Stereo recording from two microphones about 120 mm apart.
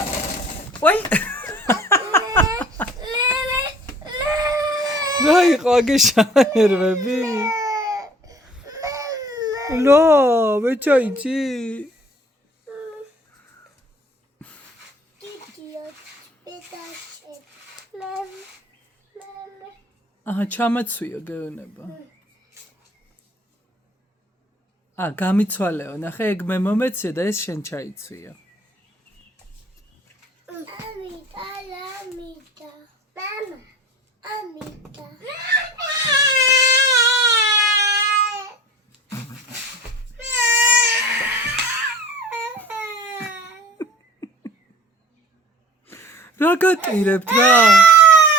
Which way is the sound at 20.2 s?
15° left (ahead or behind).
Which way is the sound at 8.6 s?
30° right (ahead or behind).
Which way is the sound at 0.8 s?
15° left (ahead or behind).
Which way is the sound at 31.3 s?
45° right (ahead or behind).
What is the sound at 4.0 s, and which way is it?
Baby cry, 35° right (ahead or behind).